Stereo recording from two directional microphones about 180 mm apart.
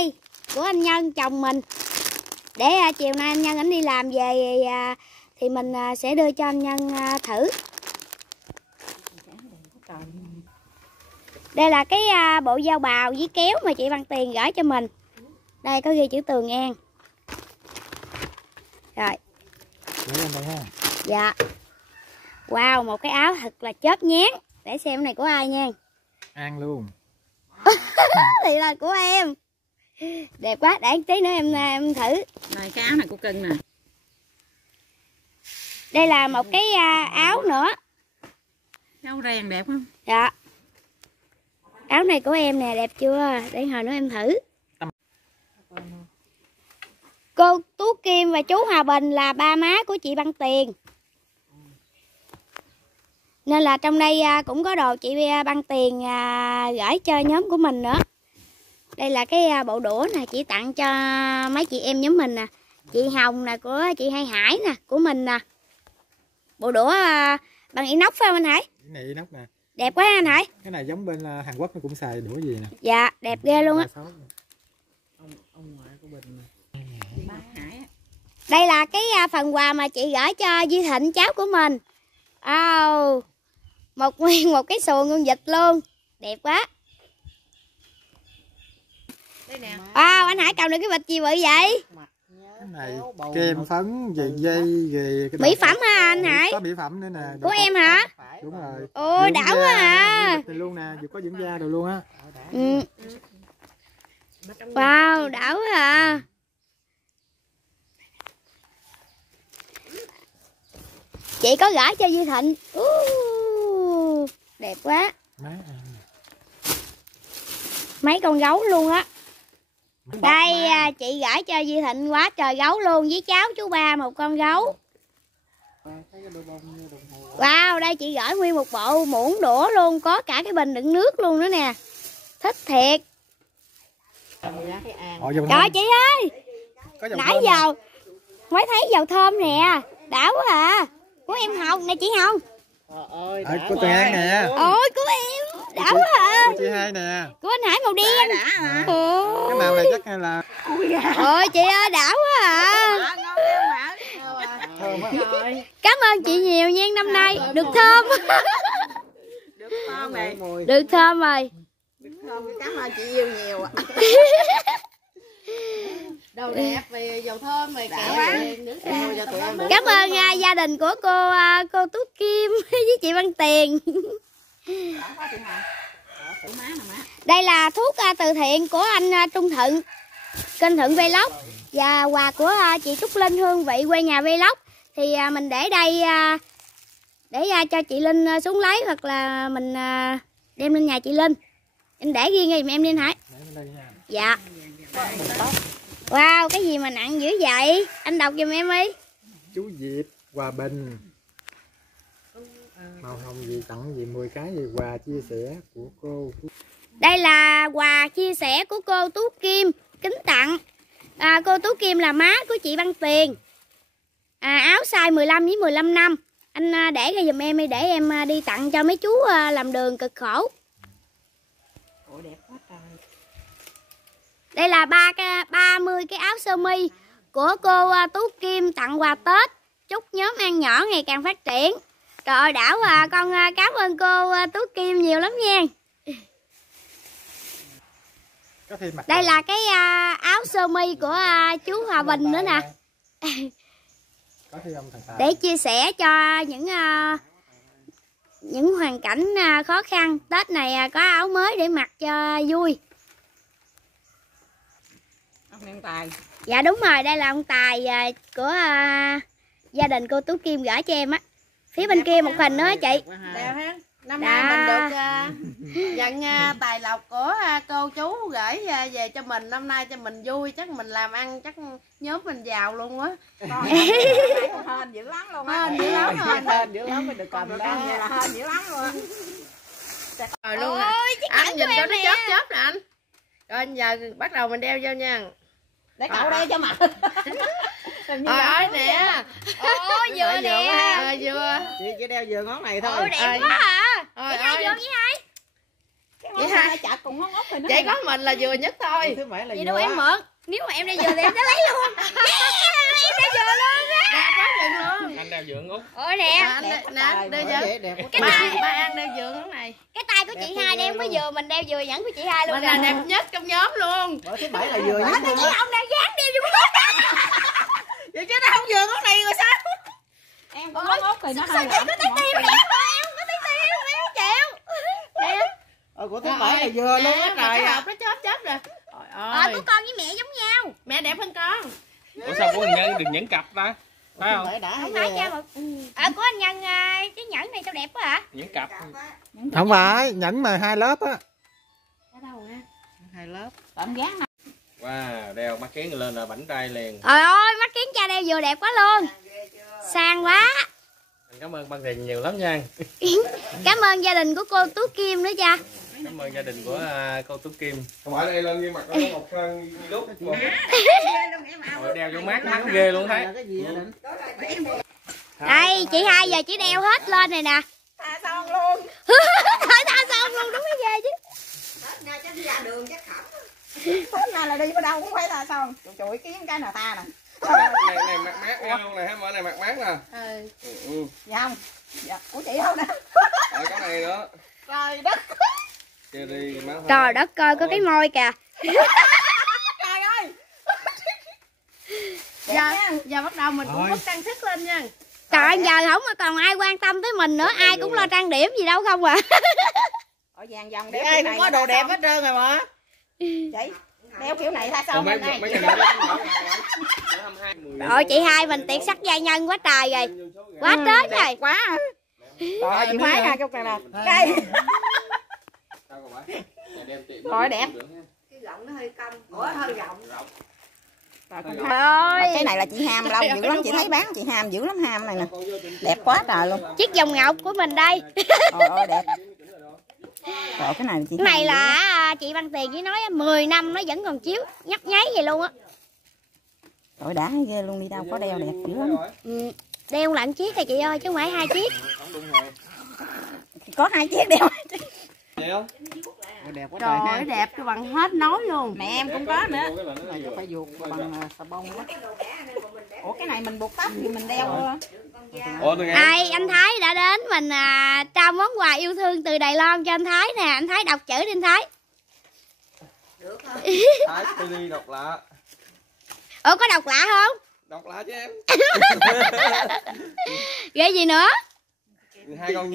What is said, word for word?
của anh Nhân chồng mình, để à, chiều nay anh Nhân ảnh đi làm về à, thì mình à, sẽ đưa cho anh Nhân à, thử. Đây là cái à, bộ dao bào với kéo mà chị Văn Tiền gửi cho mình. Đây có ghi chữ Tường An. Rồi. Dạ. Wow, một cái áo thật là chớp nhán. Để xem cái này của ai nha. An luôn. Thì là của em. Đẹp quá, để tí nữa em em thử. Rồi cái áo này của Cưng nè. Đây là một cái uh, áo nữa. Áo ren đẹp không? Dạ. Áo này của em nè, đẹp chưa? Để hồi nữa em thử. Cô Tú Kim và chú Hòa Bình là ba má của chị Văn Tiền. Nên là trong đây cũng có đồ chị Văn Tiền gửi cho nhóm của mình nữa. Đây là cái bộ đũa nè, chị tặng cho mấy chị em nhóm mình nè. Chị Hồng nè, của chị Hai Hải nè, của mình nè. Bộ đũa bằng inox phải không anh Hải? Cái này inox nè. Đẹp quá anh Hải. Cái này giống bên Hàn Quốc nó cũng xài đũa gì nè. Dạ, đẹp ghê luôn á. Ông, ông ngoại của Bình nè. Đây là cái phần quà mà chị gửi cho Duy Thịnh cháu của mình. Oh, một nguyên một cái xuồng con vịt luôn, đẹp quá. Đây nè. Wow, anh Hải cầm được cái vịt gì bự vậy? Cái này kem phấn về dây về cái mỹ phẩm hả anh Hải? Có mỹ phẩm nữa nè. Của em hả? Đúng rồi. Ôi đảo quá à. Luôn nè, vừa có dưỡng da rồi luôn á. Ừ. Wow, đảo quá à. Chị có gửi cho Duy Thịnh. uh, Đẹp quá. Mấy con gấu luôn á. Đây à, chị gửi cho Duy Thịnh quá trời gấu luôn. Với cháu chú ba một con gấu. Wow, đây chị gửi nguyên một bộ muỗng đũa luôn. Có cả cái bình đựng nước luôn nữa nè. Thích thiệt. Trời chị ơi, nãy giờ mới thấy dầu thơm nè. Đã quá à. Của em Hồng nè chị Hồng. Ôi, à, của Tường An nè. Ôi của em. Đã quá à. Của chị Hai nè. Của anh Hải màu đen. Đã hả? Ừ. Cái màu này chắc hay là. Ôi chị ơi đã quá à. Cảm ơn chị nhiều nha, năm nay được thơm. Được thơm này. Được thơm rồi. Được thơm, cảm ơn chị yêu nhiều ạ. Đồ đẹp về dầu thơm về kẹo nước. Cảm ơn uh, gia đình của cô uh, cô Tú Kim với chị Văn Tiền. Đây là thuốc uh, từ thiện của anh uh, Trung Thận, kênh Thận Vlog, và quà của uh, chị Trúc Linh hương vị quê nhà Vlog. Thì uh, mình để đây uh, để uh, cho chị Linh uh, xuống lấy, hoặc là mình uh, đem lên nhà chị Linh. Em để riêng giùm em đi Hải. Dạ. Wow, cái gì mà nặng dữ vậy? Anh đọc giùm em đi. Chú Diệp Hòa Bình. Màu hồng gì tặng gì mười cái gì quà chia sẻ của cô. Đây là quà chia sẻ của cô Tú Kim kính tặng. À, cô Tú Kim là má của chị Văn Tiền. À, áo size mười lăm với mười lăm năm. Anh để ra giùm em đi, để em đi tặng cho mấy chú làm đường cực khổ. Ủa đẹp quá trời. Đây là ba cái ba mươi cái áo sơ mi của cô Tú Kim tặng quà Tết. Chúc nhóm An Nhỏ ngày càng phát triển. Trời ơi đảo à, con cảm ơn cô Tú Kim nhiều lắm nha. Đây là cái áo sơ mi của chú Hòa Bình nữa nè. Để chia sẻ cho những những hoàn cảnh khó khăn. Tết này có áo mới để mặc cho vui. Ông Tài. Dạ đúng rồi, đây là ông Tài của uh, gia đình cô Tú Kim gửi cho em á. Phía bên kia một hình nữa chị. Đẹp ha. Năm nay mình được uh, nhận uh, tài lộc của uh, cô chú gửi uh, về cho mình. Năm nay cho mình vui, chắc mình làm ăn chắc nhóm mình giàu luôn á. Hên dữ lắm luôn á. Hên dữ lắm rồi. Hên dữ lắm mình được cầm đó. Là hên dữ lắm luôn. Rồi luôn à. Anh nhìn cho nó chớp chớp nè anh. Rồi giờ bắt đầu mình đeo vô nha. Để cậu đeo cho mặt. Trời ơi nè. Ôi vừa nè. Ờ vừa. Chị chỉ đeo vừa ngón này thôi. Ôi đẹp quá à. Chị hai vừa với hai. Cái ngón này chặt cùng ngón út thì nó. Chị có mình là vừa nhất thôi. Vậy đâu em mượn. Nếu mà em đeo vừa thì em sẽ lấy luôn. Em đeo vừa luôn á. Đẹp quá đừng luôn. Anh đeo vừa ngón út. Ôi nè. Nè đưa vô. Cái tay ba ăn đeo vừa ngón này. Cái tay của chị hai đeo có vừa, mình đeo vừa nhẫn của chị hai luôn. Mình là đẹp nhất trong nhóm luôn. Bữa thứ bảy là vừa nhất. Tự nhiên ông đang dán đeo vô ngón. Vậy chứ nó không vừa ngón này rồi sao? Em có ngón út thì nó hơi lỏng. Có tí tiêu đẹp mà em, có tí tiêu em chịu. Đẹp. Ờ của thứ bảy là vừa luôn á trời. Cái hộp nó chớp chớp rồi. Ờ của con với mẹ giống nhau. Mẹ đẹp hơn con. Ủa sao của anh Nhân đừng nhẫn cặp ta? Phải không? Không phải cha một. Ờ của anh Nhân cái nhẫn này sao đẹp quá hả? Nhẫn cặp. Không phải, nhẫn mà hai lớp á. Ở đâu ha? Hai lớp. Tạm dán nè. Wow, đeo mắt kiến lên là bảnh trai liền. Trời ơi, mắt kiến cha đeo vừa đẹp quá luôn. Sang quá. Anh cảm ơn ban Thiền nhiều lắm nha. Cảm ơn gia đình của cô Tú Kim nữa cha. Cảm ơn gia đình của uh, cô Tú Kim. Không phải đây lên như mặt nó có một sơn đốt một. Rồi đeo vô mắt mắt ghê luôn thấy. Đây, chị hai giờ chỉ đeo hết lên này nè. Tha son luôn. Tha son luôn đúng cái ghê chứ. Hết nay chắc đi ra đường chắc khẩm. Hết nay là đi vào đâu cũng phải tha son. Chuỗi kiếm cái nào ta nè. Này này mặt mát nghe luôn này, mở này mặt mát nè. Ừ. Ừ. Dạ không? Dạ, của chị đâu nè. Rồi cái này nữa. Trời đất. Đi, trời đất coi có cái môi kìa. Trời ơi. Giờ, giờ bắt đầu mình cũng bút trang sức lên nha. Trời giờ không mà còn ai quan tâm tới mình nữa, ai cũng lo trang điểm gì đâu không à. Ở vàng vòng đeo ai cũng có đồ đẹp hết trơn rồi mà. Vậy đeo kiểu này tha son lên đây. Rồi chị hai mình tiệc sắc gia nhân quá trời rồi. Quá tết rồi. Quá. Trời chị khoái ha, cái này nè. Đây. Coi đẹp. Cái gọng nó hơi cong, ủa hơi rộng. Trời ơi, cái này là chị Ham lâu dữ lắm, chị thấy bán chị Ham dữ lắm Ham này nè. Đẹp quá trời luôn. Chiếc vòng ngọc của mình đây. Trời ơi đẹp. Trời cái này chị cái này là chị Văn Tiền chỉ nói mười năm nó vẫn còn chiếu nhấp nháy vậy luôn á. Trời đã ghê luôn, đi đâu có đeo đẹp dữ lắm. Ừ, đeo lặng chiếc rồi chị ơi chứ không phải hai chiếc. Có hai chiếc đeo. Đẹp không? Đẹp quá trời, trời đẹp cho bằng hết nói luôn. Mẹ em cũng có nữa. Này phải vuột bằng xà bông đó. Ủa cái này mình buộc tóc thì mình đeo. Ai anh Thái đã đến mình à, trao món quà yêu thương từ Đài Loan cho anh Thái nè. Anh Thái đọc chữ đi anh Thái. Được không? Thái tôi đi đọc lạ. Ủa có đọc lạ không? Đọc lạ chứ em. Ghê gì nữa? Hai con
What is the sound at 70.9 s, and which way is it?
Speech, 35° right (ahead or behind).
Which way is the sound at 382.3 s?
20° left (ahead or behind).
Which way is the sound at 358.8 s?
5° left (ahead or behind).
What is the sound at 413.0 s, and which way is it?
A woman's voice, 10° left (ahead or behind).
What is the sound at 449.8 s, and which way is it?
Speech, 25° right (ahead or behind).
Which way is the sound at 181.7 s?
20° left (ahead or behind).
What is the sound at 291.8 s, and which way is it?
A woman's voice, 15° left (ahead or behind).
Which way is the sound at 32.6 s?
70° right (ahead or behind).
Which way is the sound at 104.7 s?
Centre (ahead or behind).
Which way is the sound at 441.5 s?
50° right (ahead or behind).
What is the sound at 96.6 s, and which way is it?
Speech, 15° right (ahead or behind).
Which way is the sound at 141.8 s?
Centre (ahead or behind).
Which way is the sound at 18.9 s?
15° left (ahead or behind).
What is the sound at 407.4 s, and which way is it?
Speech, 20° right (ahead or behind).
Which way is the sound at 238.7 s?
5° right (ahead or behind).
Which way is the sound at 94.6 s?
15° right (ahead or behind).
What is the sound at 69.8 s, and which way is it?
Speech, 5° right (ahead or behind).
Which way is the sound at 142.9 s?
40° right (ahead or behind).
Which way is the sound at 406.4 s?
45° right (ahead or behind).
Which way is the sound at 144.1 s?
5° left (ahead or behind).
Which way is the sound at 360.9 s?
Centre (ahead or behind).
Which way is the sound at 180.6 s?
5° left (ahead or behind).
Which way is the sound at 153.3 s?
Centre (ahead or behind).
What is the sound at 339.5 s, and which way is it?
A woman's voice, 10° right (ahead or behind).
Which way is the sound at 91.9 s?
25° right (ahead or behind).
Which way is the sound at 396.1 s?
5° left (ahead or behind).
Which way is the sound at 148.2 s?
50° right (ahead or behind).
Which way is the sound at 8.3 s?
15° left (ahead or behind).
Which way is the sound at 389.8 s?
30° right (ahead or behind).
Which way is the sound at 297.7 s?
15° right (ahead or behind).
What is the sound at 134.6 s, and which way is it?
Speech, 40° right (ahead or behind).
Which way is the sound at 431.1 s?
5° right (ahead or behind).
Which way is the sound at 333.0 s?
35° right (ahead or behind).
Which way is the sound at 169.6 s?
5° right (ahead or behind).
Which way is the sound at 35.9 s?
5° left (ahead or behind).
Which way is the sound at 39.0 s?
90° right.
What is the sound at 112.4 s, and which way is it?
Speech, 30° left (ahead or behind).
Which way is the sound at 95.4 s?
Centre (ahead or behind).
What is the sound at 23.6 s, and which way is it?
Speech, 10° left (ahead or behind).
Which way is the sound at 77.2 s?
50° right (ahead or behind).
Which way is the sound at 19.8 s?
15° left (ahead or behind).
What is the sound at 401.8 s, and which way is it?
Speech, 45° right (ahead or behind).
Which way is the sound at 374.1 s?
15° left (ahead or behind).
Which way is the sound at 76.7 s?
35° right (ahead or behind).